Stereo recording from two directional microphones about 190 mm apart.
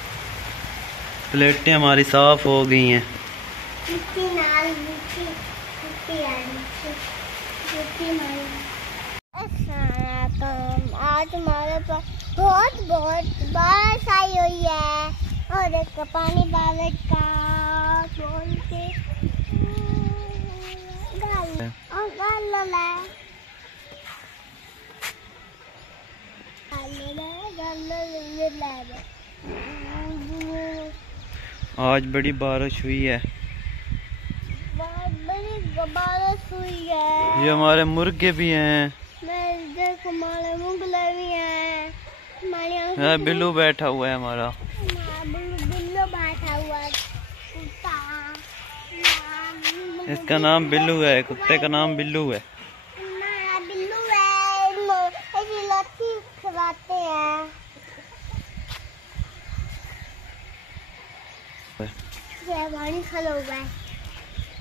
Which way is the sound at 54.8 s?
20° right (ahead or behind).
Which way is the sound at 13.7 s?
25° right (ahead or behind).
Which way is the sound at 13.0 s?
40° right (ahead or behind).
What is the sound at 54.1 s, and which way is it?
Child singing, 30° left (ahead or behind).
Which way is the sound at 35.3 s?
25° left (ahead or behind).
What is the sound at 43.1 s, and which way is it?
Speech, 5° right (ahead or behind).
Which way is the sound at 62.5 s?
15° right (ahead or behind).